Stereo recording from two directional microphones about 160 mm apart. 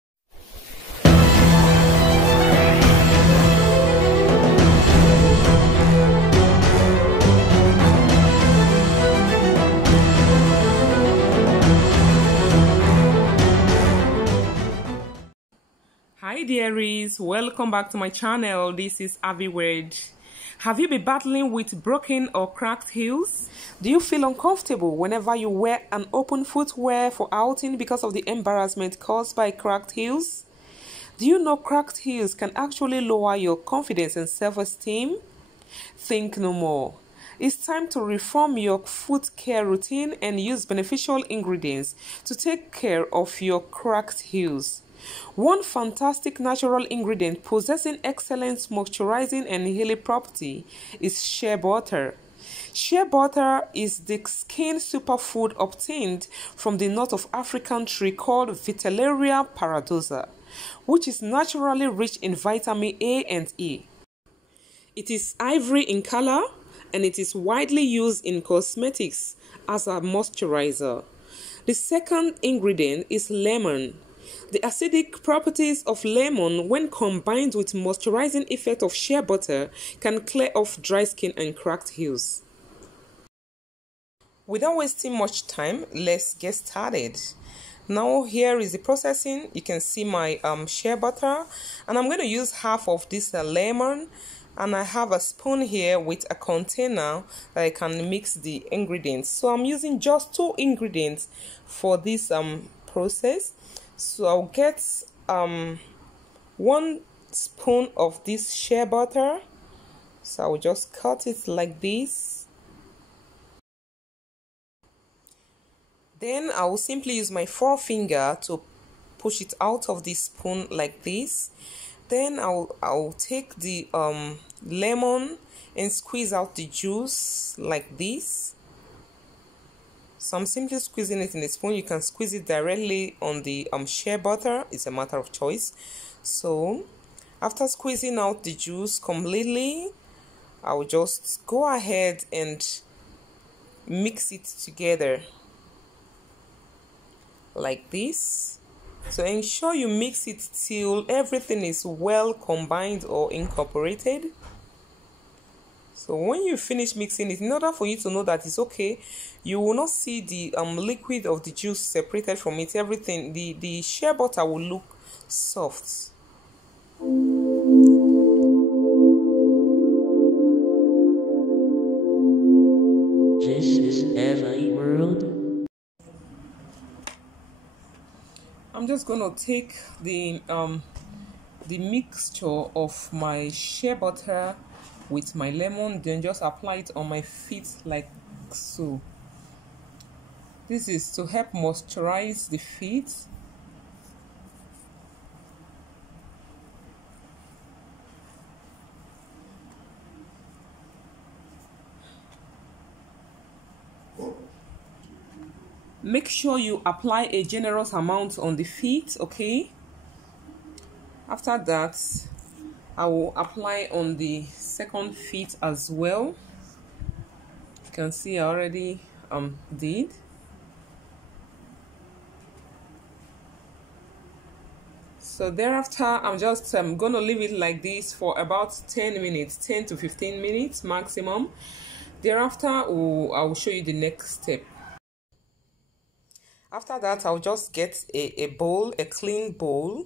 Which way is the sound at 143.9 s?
5° left (ahead or behind).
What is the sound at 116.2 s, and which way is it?
Speech, 5° left (ahead or behind).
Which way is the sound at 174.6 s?
Centre (ahead or behind).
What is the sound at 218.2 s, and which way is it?
Speech, 20° right (ahead or behind).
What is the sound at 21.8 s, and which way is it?
Speech, 10° left (ahead or behind).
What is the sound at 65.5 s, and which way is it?
A woman's voice, centre (ahead or behind).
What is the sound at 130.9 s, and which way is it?
Speech, 5° left (ahead or behind).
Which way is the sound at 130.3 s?
5° left (ahead or behind).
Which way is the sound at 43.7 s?
5° left (ahead or behind).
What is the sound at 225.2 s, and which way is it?
Speech, 20° right (ahead or behind).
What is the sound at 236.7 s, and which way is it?
Speech, 10° left (ahead or behind).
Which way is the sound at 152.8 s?
Centre (ahead or behind).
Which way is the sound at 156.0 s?
5° left (ahead or behind).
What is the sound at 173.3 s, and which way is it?
Music, centre (ahead or behind).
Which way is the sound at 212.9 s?
20° right (ahead or behind).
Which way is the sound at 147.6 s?
5° left (ahead or behind).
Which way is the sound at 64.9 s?
Centre (ahead or behind).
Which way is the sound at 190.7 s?
30° right (ahead or behind).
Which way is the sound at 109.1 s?
5° left (ahead or behind).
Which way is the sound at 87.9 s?
Centre (ahead or behind).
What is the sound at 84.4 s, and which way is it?
A woman's voice, centre (ahead or behind).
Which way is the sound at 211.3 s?
20° right (ahead or behind).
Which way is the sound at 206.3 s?
15° right (ahead or behind).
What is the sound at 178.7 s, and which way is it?
Speech, 30° right (ahead or behind).